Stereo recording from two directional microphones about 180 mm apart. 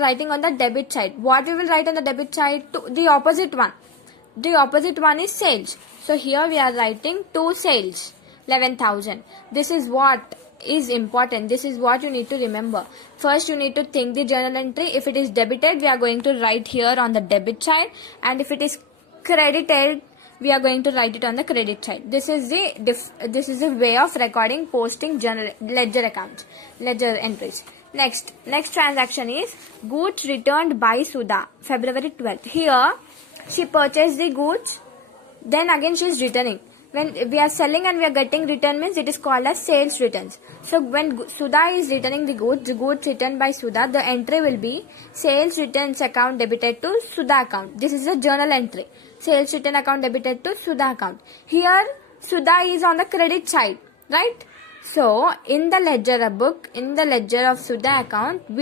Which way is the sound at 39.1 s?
15° left (ahead or behind).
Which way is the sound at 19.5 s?
15° left (ahead or behind).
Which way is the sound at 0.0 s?
20° left (ahead or behind).